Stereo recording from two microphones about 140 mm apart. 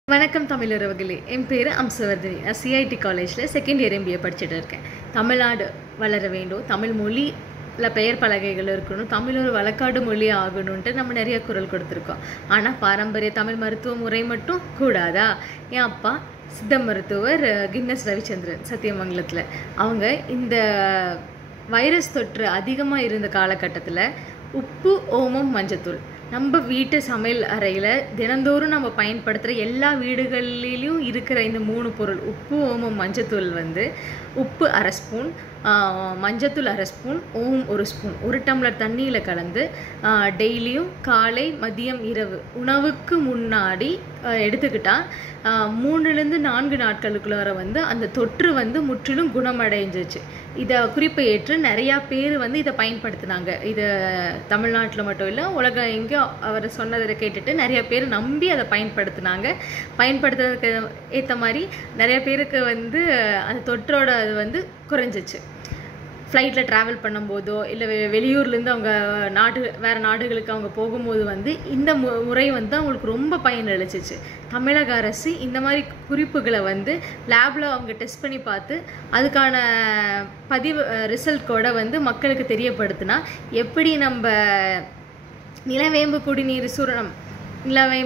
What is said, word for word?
வணக்கம் தமிழ் உறவுகளே, என் பேர் அம்சவர்தினி. நான் சிஐடி காலேஜில் செகண்ட் இயர் எம்பிஏ படிச்சுட்டு இருக்கேன். தமிழ்நாடு வளர வேண்டும், தமிழ் மொழியில் பெயர் பலகைகள் இருக்கணும், தமிழ் ஒரு வழக்காடு மொழி ஆகணுன்ட்டு நம்ம நிறைய குரல் கொடுத்துருக்கோம். ஆனால் பாரம்பரிய தமிழ் மருத்துவ முறை மட்டும் கூடாதா? என் அப்பா சித்த மருத்துவர் கின்னஸ் ரவிச்சந்திரன் சத்தியமங்கலத்தில். அவங்க இந்த வைரஸ் தொற்று அதிகமாக இருந்த காலகட்டத்தில் உப்பு, ஓமம், மஞ்சத்தூள் நம்ம வீட்டு சமையல் அறையில் தினந்தோறும் நம்ம பயன்படுத்துகிற எல்லா வீடுகளிலையும் இருக்கிற இந்த மூணு பொருள் உப்பு, ஓமம், மஞ்சத்தூள் வந்து உப்பு அரை ஸ்பூன், மஞ்சத்தூள் அரை ஸ்பூன், ஓமம் ஒரு ஸ்பூன், ஒரு டம்ளர் தண்ணியில் கலந்து டெய்லியும் காலை, மதியம், இரவு உணவுக்கு முன்னாடி எடுத்துக்கிட்டால் மூணுலேருந்து நான்கு நாட்களுக்குள்ளார வந்து அந்த தொற்று வந்து முற்றிலும் குணமடைஞ்சிச்சு. இதை குறிப்பை ஏற்று நிறையா பேர் வந்து இதை பயன்படுத்தினாங்க. இதை தமிழ்நாட்டில் மட்டும் இல்லை, உலகம் எங்கே அவர் சொன்னதை கேட்டுட்டு நிறைய பேர் நம்பி அதை பயன்படுத்தினாங்க. பயன்படுத்துறதுக்கு ஏற்ற மாதிரி நிறைய பேருக்கு வந்து அந்த தொற்றோட அது வந்து குறைஞ்சிச்சு. ஃப்ளைட்டில் ட்ராவல் பண்ணும்போதோ இல்லை வெளியூர்லேருந்து அவங்க நாடு வேறு நாடுகளுக்கு அவங்க போகும்போது வந்து இந்த மு முறை வந்து அவங்களுக்கு ரொம்ப பயனளிச்சிச்சு. தமிழக அரசு இந்த மாதிரி குறிப்புகளை வந்து லேபில் அவங்க டெஸ்ட் பண்ணி பார்த்து அதுக்கான பதிவு ரிசல்ட் கூட வந்து மக்களுக்கு தெரியப்படுத்தினா எப்படி நம்ம நிலவேம்பு குடிநீர் சூரணம் நிலவேம்பு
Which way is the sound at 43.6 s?
40° left (ahead or behind).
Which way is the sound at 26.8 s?
40° left (ahead or behind).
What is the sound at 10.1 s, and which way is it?
A woman's voice, 45° left (ahead or behind).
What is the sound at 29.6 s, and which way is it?
A woman's voice, 50° left (ahead or behind).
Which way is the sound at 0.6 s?
10° left (ahead or behind).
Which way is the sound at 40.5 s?
45° left (ahead or behind).